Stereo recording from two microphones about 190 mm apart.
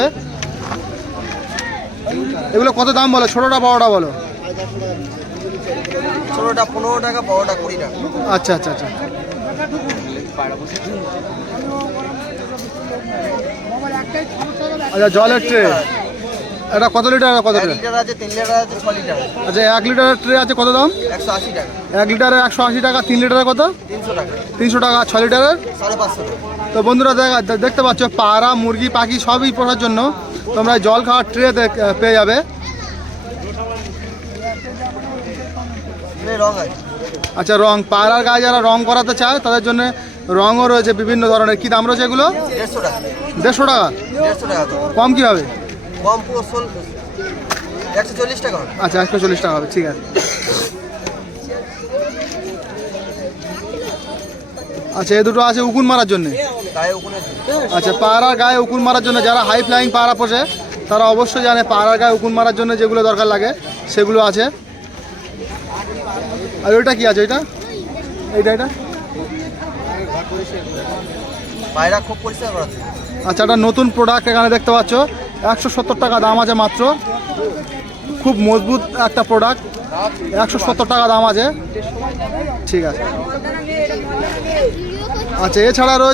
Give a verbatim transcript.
এগুলো কত দাম বলো? ছোটোটা বড়োটা বলো। ছোটোটা পনেরো টাকা, বড়োটা কুড়ি টাকা। আচ্ছা আচ্ছা আচ্ছা। আচ্ছা জলের ট্রে এটা কত লিটার? কত লিটার আছে? তিন লিটার আছে, ছ লিটার। আচ্ছা এক লিটারের ট্রে আছে কত দাম? একশো আশি টাকা। এক লিটারে একশো আশি টাকা। তিন লিটারে কত? তিনশো টাকা। তিনশো টাকা। ছ লিটারের সাড়ে পাঁচশো টাকা। তো বন্ধুরা দেখা দেখতে পাচ্ছ পায়রা, মুরগি, পাখি সবই পোষার জন্য তোমরা জল খাওয়ার ট্রে পেয়ে যাবে। আচ্ছা রং, পায়রার গায়ে যারা রং করাতে চায় তাদের জন্য রঙও রয়েছে বিভিন্ন ধরনের। কি দাম রয়েছে এগুলো? দেড়শো টাকা। দেড়শো টাকা? দেড়শো টাকা। কম কি হবে? কম একশো চল্লিশ টাকা। আচ্ছা একশো চল্লিশ টাকা হবে, ঠিক আছে। আচ্ছা এ দুটো আছে উকুন মারার জন্য। আচ্ছা পায়রার গায়ে উকুন মারার জন্য যারা হাই ফ্লাইং পায়রা পোষে তারা অবশ্যই জানে পায়রার গায়ে উকুন মারার জন্য যেগুলো দরকার লাগে সেগুলো আছে। আর ওইটা কি আছে? ওইটা এইটা এটা পায়রা খুব পরিষ্কার করা। আচ্ছা এটা নতুন প্রোডাক্ট এখানে দেখতে পাচ্ছ, একশো সত্তর টাকা দাম আছে মাত্র। খুব মজবুত একটা প্রোডাক্ট, একশো সত্তর টাকা দাম আছে, ঠিক আছে। আচ্ছা এছাড়া রয়েছে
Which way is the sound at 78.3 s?
10° right (ahead or behind).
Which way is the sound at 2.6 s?
5° left (ahead or behind).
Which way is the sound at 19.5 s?
10° right (ahead or behind).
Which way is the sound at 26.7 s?
Centre (ahead or behind).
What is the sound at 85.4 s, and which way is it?
Speech, 5° left (ahead or behind).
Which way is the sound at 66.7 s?
Centre (ahead or behind).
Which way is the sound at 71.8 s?
5° right (ahead or behind).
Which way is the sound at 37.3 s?
5° right (ahead or behind).